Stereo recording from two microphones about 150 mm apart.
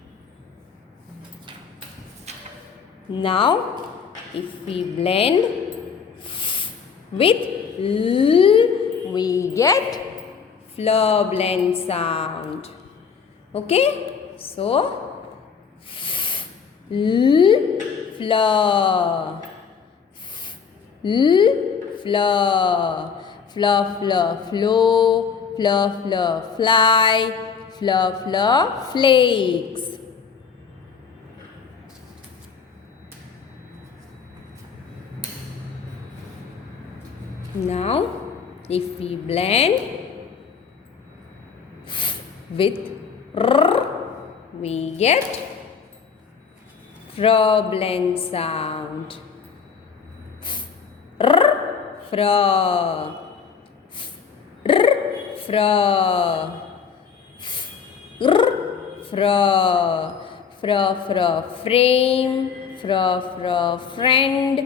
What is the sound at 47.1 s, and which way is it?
Speech, 40° left (ahead or behind).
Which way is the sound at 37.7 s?
45° left (ahead or behind).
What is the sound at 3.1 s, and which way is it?
Speech, 35° left (ahead or behind).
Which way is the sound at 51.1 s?
35° left (ahead or behind).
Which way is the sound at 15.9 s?
35° left (ahead or behind).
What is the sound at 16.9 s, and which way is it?
Speech, 30° left (ahead or behind).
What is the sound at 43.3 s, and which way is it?
Cat, 35° left (ahead or behind).